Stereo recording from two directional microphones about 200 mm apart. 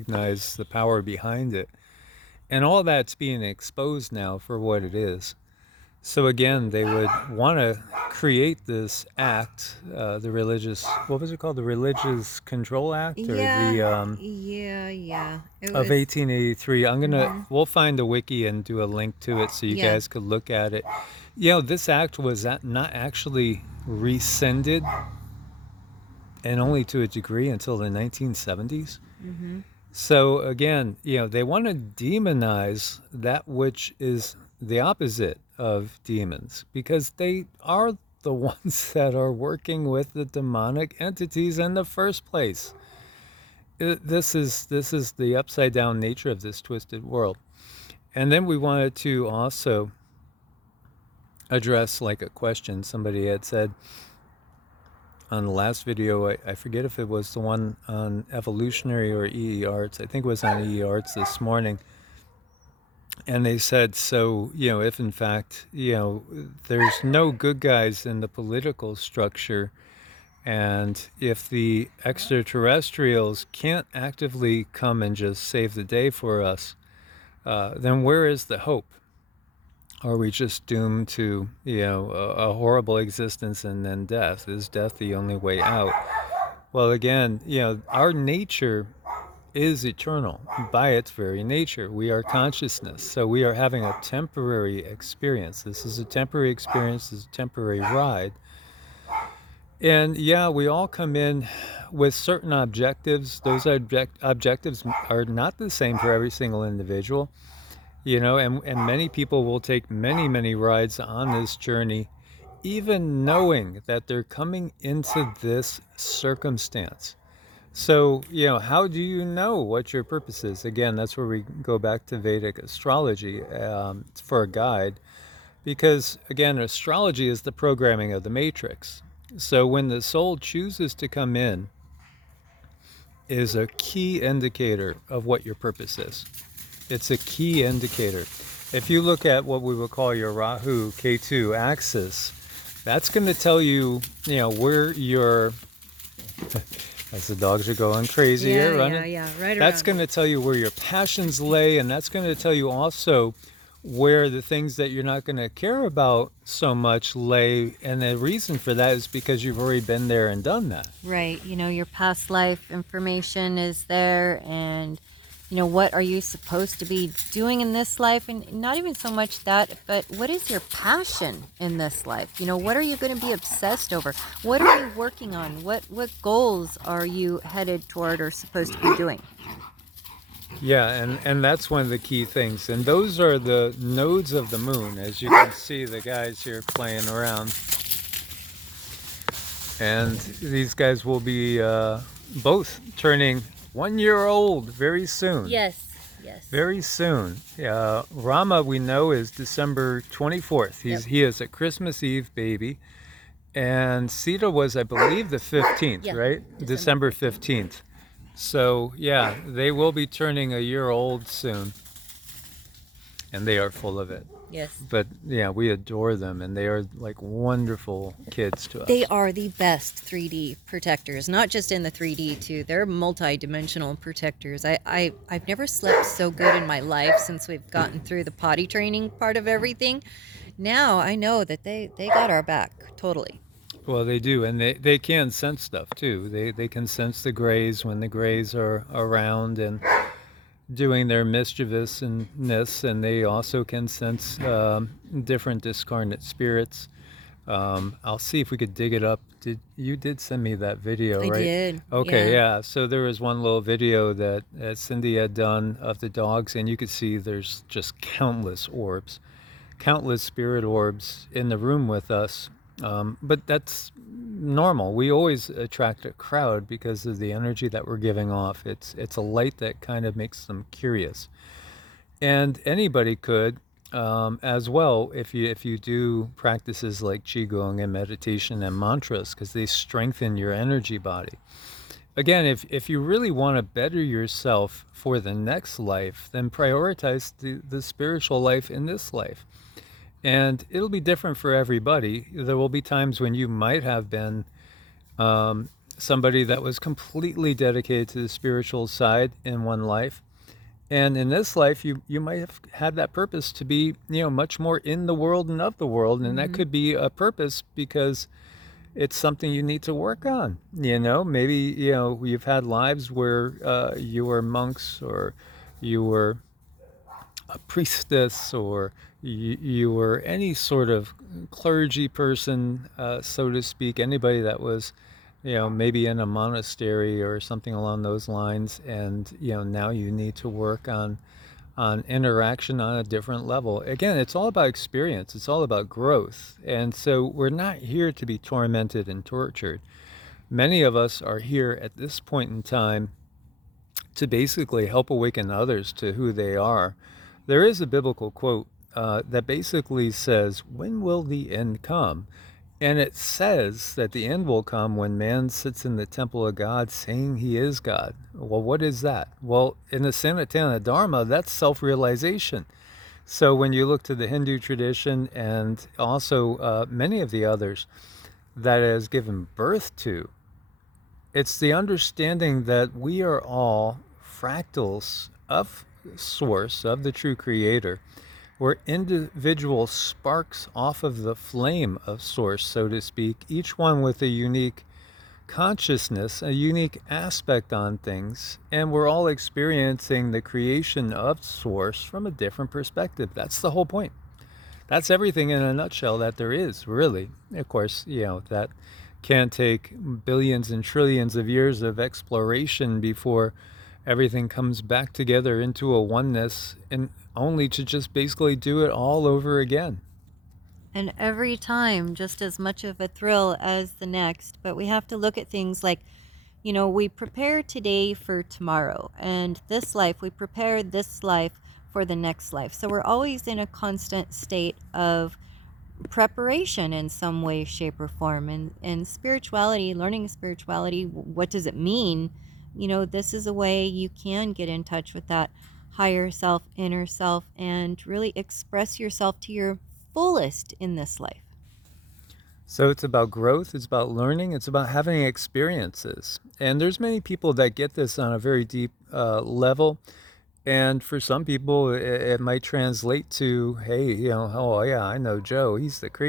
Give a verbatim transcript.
recognize the power behind it. And all that's being exposed now for what it is. So again, they would want to create this act, uh, the religious, what was it called? The Religious Control Act? Or yeah, the, um, yeah, yeah. It of was, eighteen eighty-three. I'm going to, mm-hmm. we'll find a wiki and do a link to it so you yeah. guys could look at it. You know, this act was not actually rescinded, and only to a degree, until the nineteen seventies. Mm-hmm. So again, you know, they want to demonize that which is the opposite of demons, because they are the ones that are working with the demonic entities in the first place. It, this is this is the upside down nature of this twisted world. And then we wanted to also address like a question somebody had said on the last video. I, I forget if it was the one on evolutionary or E E Arts. I think it was on E E Arts this morning. And they said, so, you know, if in fact, you know, there's no good guys in the political structure, and if the extraterrestrials can't actively come and just save the day for us, uh, then where is the hope? Are we just doomed to, you know, a, a horrible existence and then death? Is death the only way out? Well, again, you know, our nature is eternal by its very nature. We are consciousness, so we are having a temporary experience. This is a temporary experience, this is a temporary ride. And yeah, we all come in with certain objectives. Those object objectives are not the same for every single individual, you know, and, and many people will take many, many rides on this journey, even knowing that they're coming into this circumstance. So, you know, how do you know what your purpose is? Again, that's where we go back to Vedic astrology um, for a guide. Because, again, astrology is the programming of the matrix. So when the soul chooses to come in is a key indicator of what your purpose is. It's a key indicator. If you look at what we would call your Rahu K two axis, that's going to tell you, you know, where your... As the dogs are going crazy yeah, here, running. Yeah, yeah, right That's going to tell you where your passions lay, and that's going to tell you also where the things that you're not going to care about so much lay. And the reason for that is because you've already been there and done that. Right. You know, your past life information is there, and, you know, what are you supposed to be doing in this life? And not even so much that, but what is your passion in this life? You know, what are you going to be obsessed over? What are you working on? What what goals are you headed toward or supposed to be doing? Yeah, and, and that's one of the key things. And those are the nodes of the moon. As you can see, the guys here playing around. And these guys will be uh, both turning one year old very soon. Yes, yes. Very soon. Uh, Rama, we know, is December twenty-fourth. He's, yep. He is a Christmas Eve baby. And Sita was, I believe, the fifteenth, yeah, right? December fifteenth. So, yeah, they will be turning a year old soon. And they are full of it. Yes. But, yeah, we adore them, and they are, like, wonderful kids to us. They are the best three D protectors, not just in the three D, too. They're multi-dimensional protectors. I, I, I've never slept so good in my life since we've gotten through the potty training part of everything. Now I know that they, they got our back, totally. Well, they do, and they, they can sense stuff, too. They, they can sense the grays when the grays are around, and... doing their mischievousness, and they also can sense um, different discarnate spirits. Um, I'll see if we could dig it up. Did you did send me that video, I right? I did. Okay, yeah. yeah. So there was one little video that, that Cindy had done of the dogs, and you could see there's just countless orbs, countless spirit orbs in the room with us. Um, but that's normal. We always attract a crowd because of the energy that we're giving off. It's it's a light that kind of makes them curious, and anybody could. Um, as well, if you if you do practices like Qigong and meditation and mantras, because they strengthen your energy body. Again, if, if you really want to better yourself for the next life, then prioritize the, the spiritual life in this life. And it'll be different for everybody. There will be times when you might have been um, somebody that was completely dedicated to the spiritual side in one life. And in this life, you, you might have had that purpose to be, you know, much more in the world and of the world. And mm-hmm. that could be a purpose because it's something you need to work on. You know, maybe, you know, you've had lives where uh, you were monks, or you were a priestess, or you, you were any sort of clergy person, uh, so to speak, anybody that was, you know, maybe in a monastery or something along those lines, and, you know, now you need to work on on interaction on a different level. Again, it's all about experience. It's all about growth. And so we're not here to be tormented and tortured. Many of us are here at this point in time to basically help awaken others to who they are. There is a biblical quote uh, that basically says, "When will the end come?" And it says that the end will come when man sits in the temple of God saying he is God. Well, what is that? Well, in the Sanatana Dharma, that's self-realization. So when you look to the Hindu tradition, and also uh, many of the others that it has given birth to, it's the understanding that we are all fractals of Source, of the true Creator. We're individual sparks off of the flame of Source, so to speak, each one with a unique consciousness, a unique aspect on things, and we're all experiencing the creation of Source from a different perspective. That's the whole point. That's everything in a nutshell that there is, really. Of course, you know, that can take billions and trillions of years of exploration before everything comes back together into a oneness, and only to just basically do it all over again. And every time, just as much of a thrill as the next. But we have to look at things like, you know, we prepare today for tomorrow. And this life, we prepare this life for the next life. So we're always in a constant state of preparation in some way, shape, or form. And, and spirituality, learning spirituality, what does it mean? You know, this is a way you can get in touch with that higher self, inner self, and really express yourself to your fullest in this life. So it's about growth, it's about learning, it's about having experiences. And there's many people that get this on a very deep uh, level. And for some people, it, it might translate to, hey, you know, oh yeah, I know Joe, he's the crazy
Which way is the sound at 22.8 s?
30° left (ahead or behind).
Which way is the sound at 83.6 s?
30° left (ahead or behind).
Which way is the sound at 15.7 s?
15° left (ahead or behind).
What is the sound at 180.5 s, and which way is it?
Speech, 20° left (ahead or behind).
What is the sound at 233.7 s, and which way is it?
Speech, 30° left (ahead or behind).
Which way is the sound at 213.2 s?
10° left (ahead or behind).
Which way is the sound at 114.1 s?
20° left (ahead or behind).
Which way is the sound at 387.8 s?
20° left (ahead or behind).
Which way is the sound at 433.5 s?
35° right (ahead or behind).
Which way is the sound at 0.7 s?
30° left (ahead or behind).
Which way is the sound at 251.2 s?
45° right (ahead or behind).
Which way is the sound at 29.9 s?
20° left (ahead or behind).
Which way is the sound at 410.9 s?
30° right (ahead or behind).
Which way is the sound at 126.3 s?
30° left (ahead or behind).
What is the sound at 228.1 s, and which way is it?
Speech, 60° right (ahead or behind).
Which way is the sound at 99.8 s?
25° left (ahead or behind).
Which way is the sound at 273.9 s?
25° left (ahead or behind).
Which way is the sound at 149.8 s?
30° left (ahead or behind).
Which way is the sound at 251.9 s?
30° left (ahead or behind).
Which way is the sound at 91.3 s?
25° left (ahead or behind).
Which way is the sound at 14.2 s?
45° right (ahead or behind).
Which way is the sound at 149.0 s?
50° right (ahead or behind).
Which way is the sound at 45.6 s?
25° left (ahead or behind).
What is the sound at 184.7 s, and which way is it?
Speech, 10° left (ahead or behind).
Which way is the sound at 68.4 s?
35° left (ahead or behind).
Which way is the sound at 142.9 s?
30° left (ahead or behind).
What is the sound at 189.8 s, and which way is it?
Speech, 5° left (ahead or behind).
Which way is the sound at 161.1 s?
40° right (ahead or behind).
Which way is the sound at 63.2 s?
35° left (ahead or behind).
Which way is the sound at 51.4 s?
25° left (ahead or behind).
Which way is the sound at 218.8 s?
40° right (ahead or behind).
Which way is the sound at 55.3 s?
30° left (ahead or behind).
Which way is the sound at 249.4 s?
15° left (ahead or behind).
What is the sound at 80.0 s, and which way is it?
Speech, 35° left (ahead or behind).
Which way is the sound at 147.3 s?
20° left (ahead or behind).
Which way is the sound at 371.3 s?
15° left (ahead or behind).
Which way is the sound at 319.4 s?
20° left (ahead or behind).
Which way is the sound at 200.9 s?
5° left (ahead or behind).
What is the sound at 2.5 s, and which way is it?
Speech, 30° left (ahead or behind).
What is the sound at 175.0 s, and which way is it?
Speech, 25° right (ahead or behind).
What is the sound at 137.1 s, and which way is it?
Speech, 25° left (ahead or behind).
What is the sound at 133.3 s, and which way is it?
Speech, 35° left (ahead or behind).